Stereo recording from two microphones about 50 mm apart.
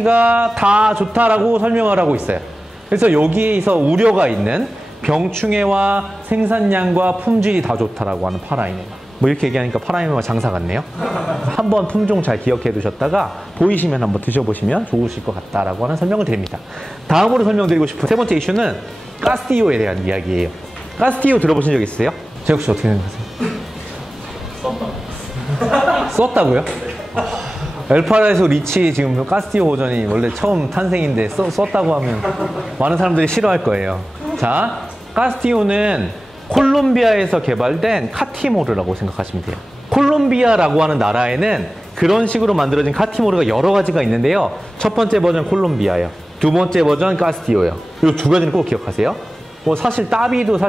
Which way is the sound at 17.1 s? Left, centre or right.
Centre.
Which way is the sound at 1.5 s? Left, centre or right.
Right.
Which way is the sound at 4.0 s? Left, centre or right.
Right.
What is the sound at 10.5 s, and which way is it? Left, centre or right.
Speech, centre.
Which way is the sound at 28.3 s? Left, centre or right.
Centre.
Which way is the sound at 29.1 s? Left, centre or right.
Centre.